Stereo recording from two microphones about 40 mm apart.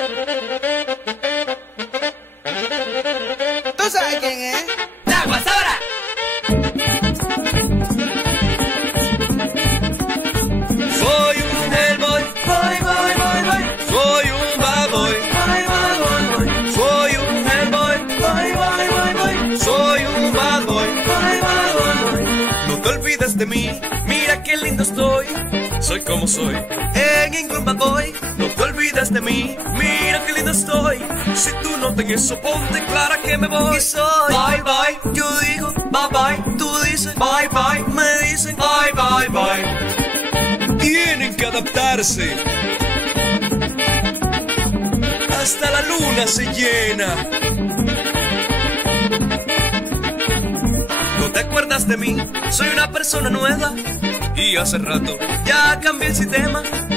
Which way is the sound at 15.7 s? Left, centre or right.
Left.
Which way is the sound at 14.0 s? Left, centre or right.
Centre.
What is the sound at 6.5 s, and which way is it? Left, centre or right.
Music, left.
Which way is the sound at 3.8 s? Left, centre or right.
Centre.